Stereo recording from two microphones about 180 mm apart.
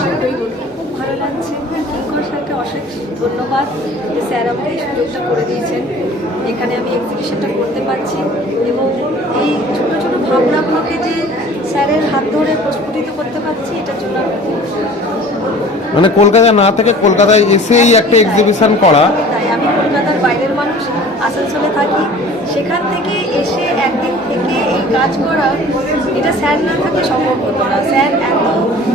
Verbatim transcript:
খুব ভালো লাগছে। কিঙ্কর স্যারকে অশেষ ধন্যবাদ যে স্যার আমাকে এই সুযোগটা করে দিয়েছেন, এখানে আমি এক্সিবিশনটা করতে পারছি এবং এই ছোটো ছোটো ভাবনাগুলোকে যে স্যারের হাত ধরে প্রস্ফুটিত করতে পারছি, এটার জন্য মানে কলকাতা না থেকে কলকাতায় এসেই একটা এক্সিবিশন করা। তাই আমি কলকাতার বাইরের মানুষ, আসানসোলে থাকি, সেখান থেকে এসে একদিন থেকে এই কাজ করা, এটা স্যার না থাকলে সম্ভব হতো না। স্যার এত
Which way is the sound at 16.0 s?
40° left (ahead or behind).